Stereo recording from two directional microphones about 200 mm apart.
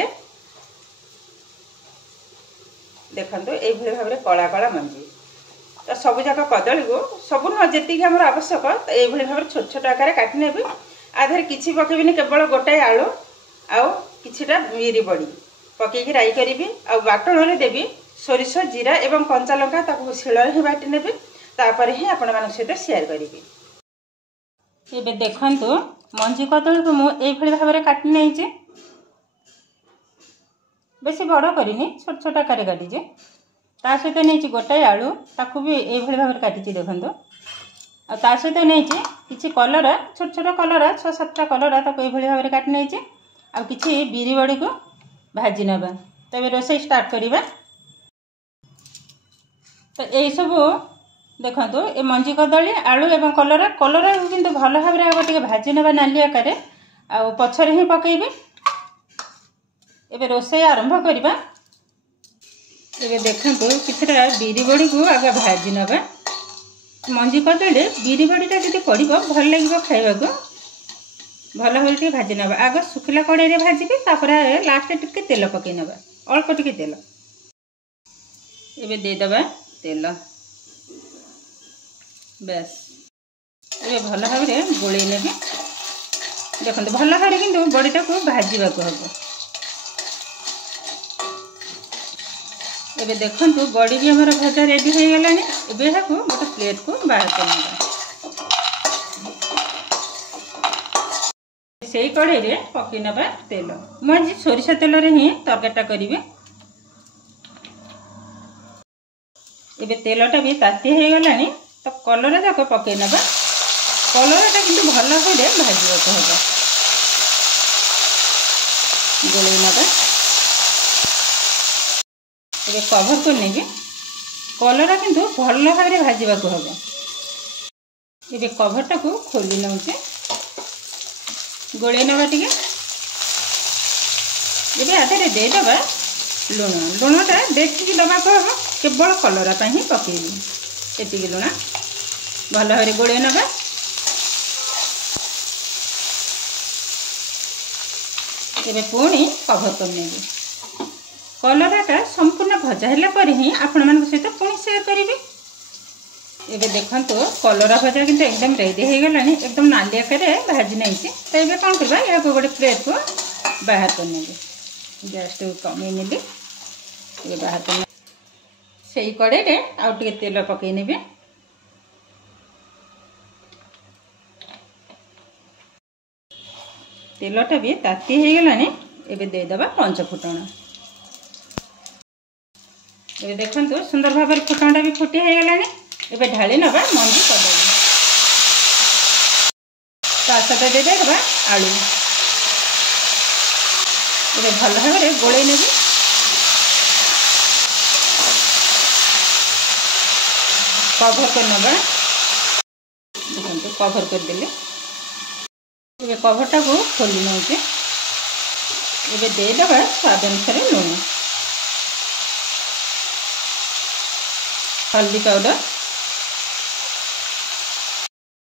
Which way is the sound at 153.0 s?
50° right (ahead or behind).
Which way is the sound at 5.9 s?
5° left (ahead or behind).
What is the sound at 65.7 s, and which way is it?
Speech, 45° right (ahead or behind).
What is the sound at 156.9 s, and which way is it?
Speech, 50° right (ahead or behind).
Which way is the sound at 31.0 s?
15° right (ahead or behind).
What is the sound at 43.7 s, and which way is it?
Female singing, 20° right (ahead or behind).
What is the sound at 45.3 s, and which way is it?
A woman's voice, 20° right (ahead or behind).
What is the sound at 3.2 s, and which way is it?
A woman's voice, 5° left (ahead or behind).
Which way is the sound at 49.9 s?
20° right (ahead or behind).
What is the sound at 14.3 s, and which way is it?
A woman's voice, 5° left (ahead or behind).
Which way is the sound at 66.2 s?
10° left (ahead or behind).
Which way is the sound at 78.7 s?
55° right (ahead or behind).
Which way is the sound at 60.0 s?
25° right (ahead or behind).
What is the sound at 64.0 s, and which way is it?
Speech, 45° right (ahead or behind).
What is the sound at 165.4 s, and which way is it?
Speech, 50° right (ahead or behind).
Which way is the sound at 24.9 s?
25° right (ahead or behind).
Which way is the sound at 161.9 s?
50° right (ahead or behind).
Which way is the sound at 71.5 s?
45° right (ahead or behind).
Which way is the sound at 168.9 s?
50° right (ahead or behind).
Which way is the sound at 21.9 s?
5° left (ahead or behind).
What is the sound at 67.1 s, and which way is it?
Speech, 45° right (ahead or behind).